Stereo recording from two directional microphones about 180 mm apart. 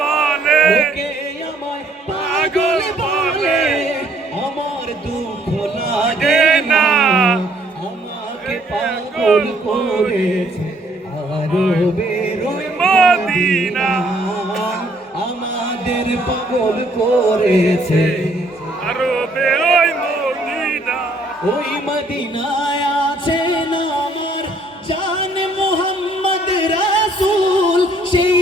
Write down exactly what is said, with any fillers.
লোকে আমায় পাগল বলে, আমার দুঃখ লাগে না, আমাকে পাগল করেছে আরবের মদিনা, আমাদের পাগল করেছে আরবের মদিনা। ওই মদিনায় আছেন আমার জান মোহাম্মদ রাসূল, সেই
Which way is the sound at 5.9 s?
Centre (ahead or behind).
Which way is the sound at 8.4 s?
Centre (ahead or behind).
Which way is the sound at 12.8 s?
5° left (ahead or behind).